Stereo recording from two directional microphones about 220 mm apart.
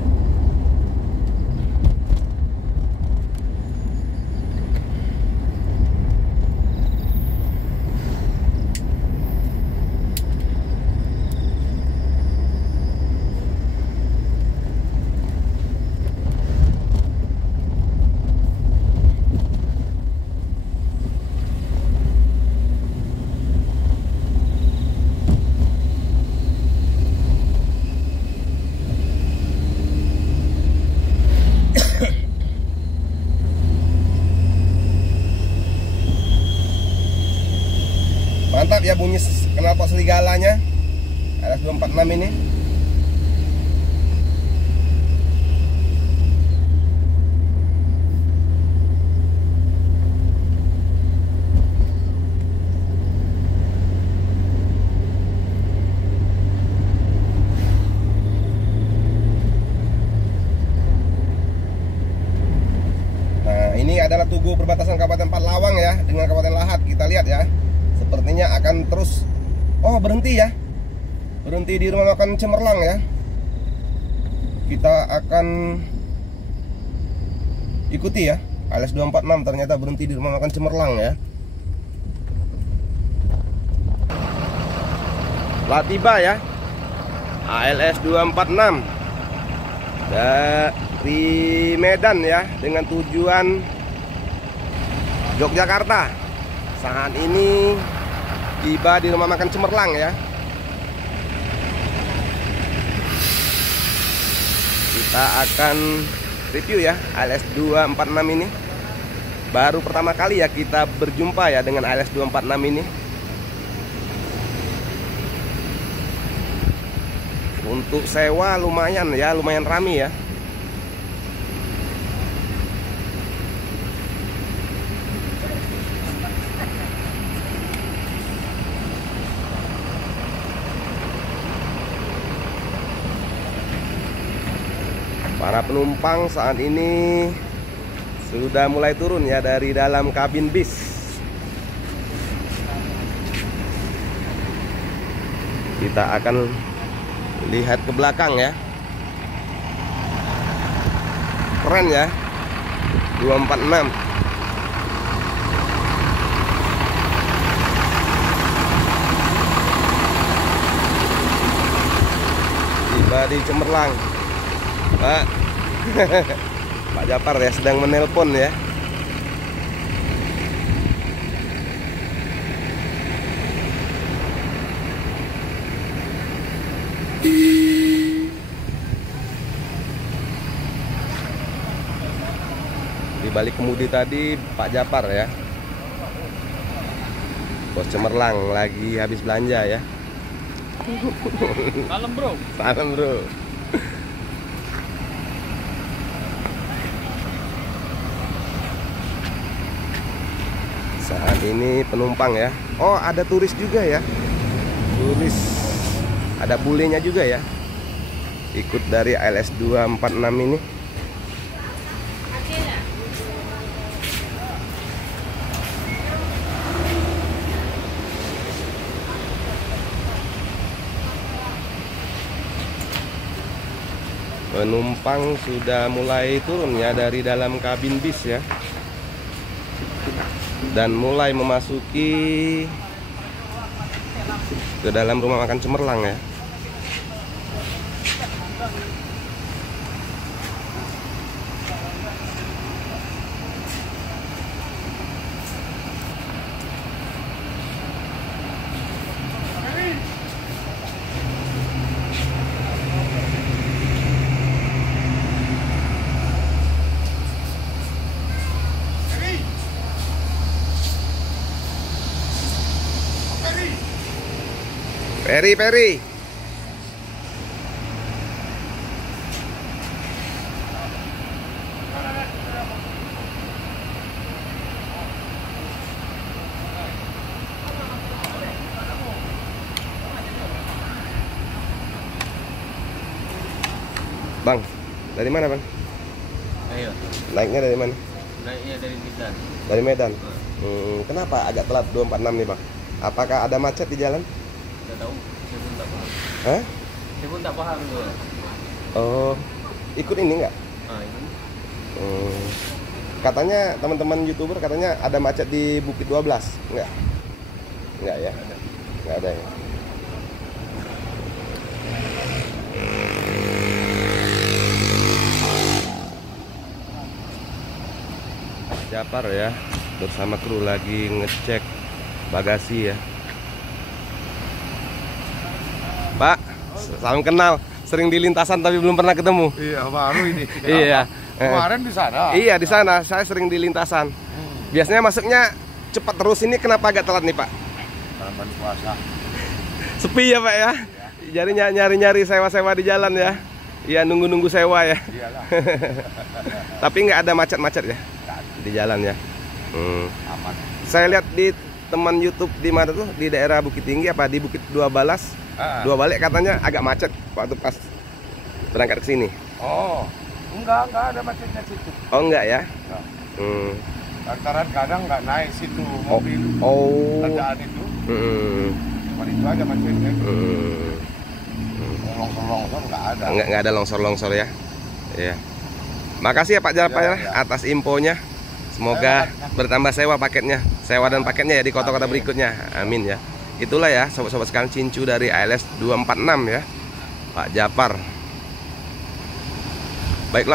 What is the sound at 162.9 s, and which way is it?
Speech, 15° left (ahead or behind).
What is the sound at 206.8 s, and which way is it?
Speech, 15° left (ahead or behind).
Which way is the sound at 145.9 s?
5° left (ahead or behind).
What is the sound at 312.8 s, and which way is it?
Vehicle, 35° left (ahead or behind).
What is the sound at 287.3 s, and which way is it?
A man's voice, 15° left (ahead or behind).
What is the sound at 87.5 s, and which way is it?
Speech, 5° left (ahead or behind).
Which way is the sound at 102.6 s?
35° right (ahead or behind).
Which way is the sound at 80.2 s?
15° right (ahead or behind).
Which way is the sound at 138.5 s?
10° left (ahead or behind).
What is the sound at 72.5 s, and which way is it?
Speech, 15° right (ahead or behind).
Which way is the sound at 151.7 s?
15° left (ahead or behind).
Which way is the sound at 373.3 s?
Centre (ahead or behind).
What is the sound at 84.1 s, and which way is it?
Vehicle, 20° right (ahead or behind).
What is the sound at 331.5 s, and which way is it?
Speech, 5° left (ahead or behind).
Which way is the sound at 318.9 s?
5° left (ahead or behind).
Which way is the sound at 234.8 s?
5° left (ahead or behind).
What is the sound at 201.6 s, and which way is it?
Speech, 15° left (ahead or behind).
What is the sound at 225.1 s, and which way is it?
Speech, 5° left (ahead or behind).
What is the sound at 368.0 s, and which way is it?
Vehicle, 10° left (ahead or behind).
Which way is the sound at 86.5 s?
25° right (ahead or behind).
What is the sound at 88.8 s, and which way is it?
Vehicle, 25° right (ahead or behind).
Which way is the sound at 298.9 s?
20° left (ahead or behind).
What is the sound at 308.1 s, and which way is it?
Speech, 15° left (ahead or behind).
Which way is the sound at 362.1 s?
10° left (ahead or behind).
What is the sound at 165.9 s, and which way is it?
Speech, 15° left (ahead or behind).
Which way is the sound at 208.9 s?
10° left (ahead or behind).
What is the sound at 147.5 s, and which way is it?
Speech, 20° left (ahead or behind).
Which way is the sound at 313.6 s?
45° left (ahead or behind).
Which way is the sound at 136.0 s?
10° left (ahead or behind).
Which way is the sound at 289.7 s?
15° left (ahead or behind).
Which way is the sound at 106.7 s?
10° left (ahead or behind).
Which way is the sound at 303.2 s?
20° left (ahead or behind).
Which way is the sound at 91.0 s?
10° left (ahead or behind).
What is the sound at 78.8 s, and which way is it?
Speech, 15° right (ahead or behind).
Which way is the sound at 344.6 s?
10° left (ahead or behind).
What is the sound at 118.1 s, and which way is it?
Speech, 10° left (ahead or behind).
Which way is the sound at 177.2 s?
50° right (ahead or behind).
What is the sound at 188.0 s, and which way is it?
Speech, 15° left (ahead or behind).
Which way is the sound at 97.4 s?
10° left (ahead or behind).